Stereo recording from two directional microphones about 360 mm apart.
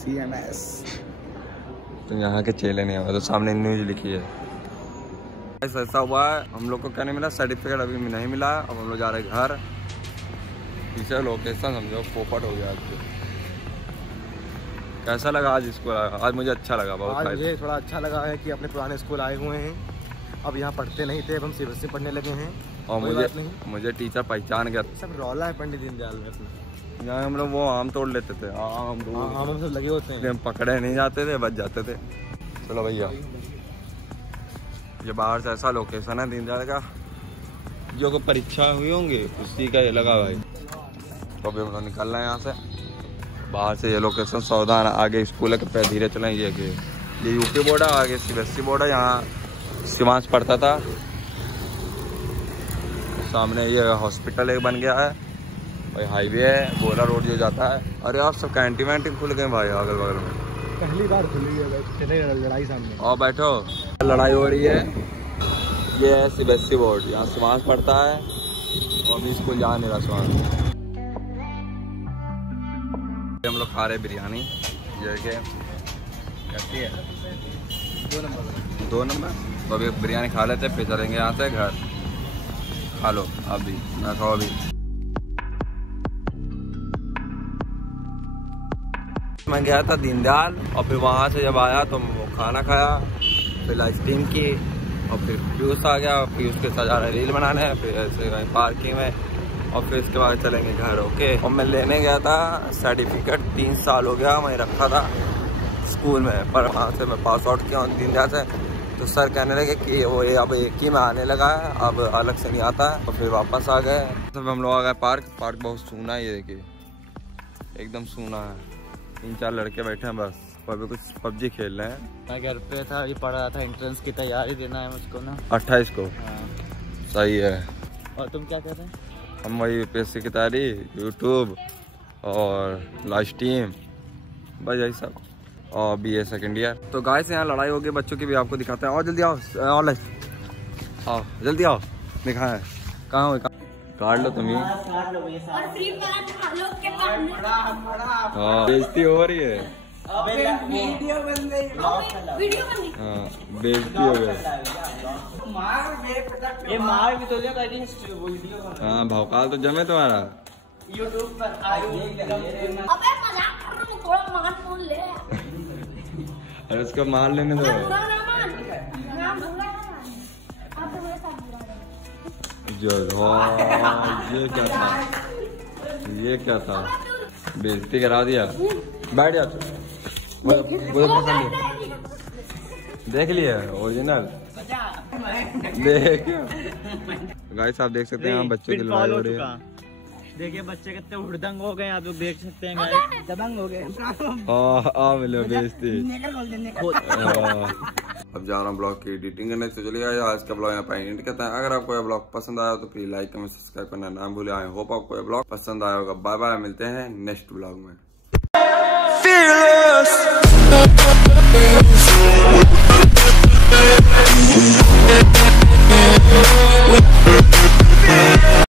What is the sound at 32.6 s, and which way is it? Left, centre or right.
Speech, centre.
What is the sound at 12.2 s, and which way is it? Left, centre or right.
Speech, right.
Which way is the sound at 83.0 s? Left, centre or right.
Centre.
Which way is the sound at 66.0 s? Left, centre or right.
Centre.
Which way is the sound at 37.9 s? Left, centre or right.
Centre.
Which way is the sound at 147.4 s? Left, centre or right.
Centre.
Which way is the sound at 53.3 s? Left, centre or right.
Centre.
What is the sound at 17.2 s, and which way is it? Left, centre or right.
Speech, centre.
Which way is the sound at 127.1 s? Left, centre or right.
Centre.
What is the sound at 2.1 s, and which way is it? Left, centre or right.
Speech, centre.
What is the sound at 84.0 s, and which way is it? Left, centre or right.
Speech, centre.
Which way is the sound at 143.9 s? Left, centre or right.
Centre.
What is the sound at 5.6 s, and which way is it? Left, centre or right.
Speech, centre.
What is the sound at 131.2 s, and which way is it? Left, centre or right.
Speech, centre.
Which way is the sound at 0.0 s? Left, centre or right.
Centre.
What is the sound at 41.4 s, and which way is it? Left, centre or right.
Speech, centre.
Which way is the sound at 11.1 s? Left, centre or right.
Centre.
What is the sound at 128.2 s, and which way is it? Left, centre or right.
Speech, centre.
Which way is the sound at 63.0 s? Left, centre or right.
Centre.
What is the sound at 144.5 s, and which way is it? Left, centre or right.
Speech, centre.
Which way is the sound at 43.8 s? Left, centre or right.
Centre.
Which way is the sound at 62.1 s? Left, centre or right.
Right.